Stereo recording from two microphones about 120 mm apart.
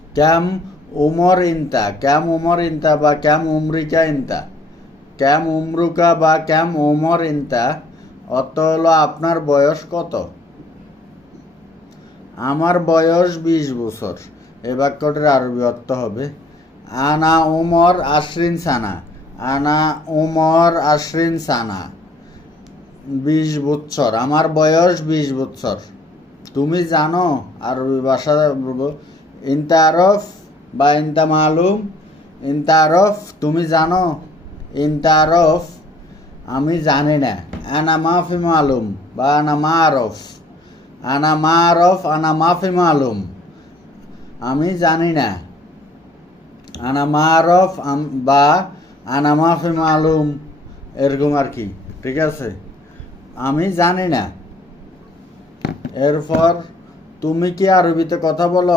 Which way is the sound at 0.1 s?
30° left (ahead or behind).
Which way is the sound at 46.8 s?
35° left (ahead or behind).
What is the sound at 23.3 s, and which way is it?
Speech, 30° left (ahead or behind).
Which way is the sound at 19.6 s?
30° left (ahead or behind).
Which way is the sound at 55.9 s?
40° left (ahead or behind).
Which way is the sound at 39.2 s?
35° left (ahead or behind).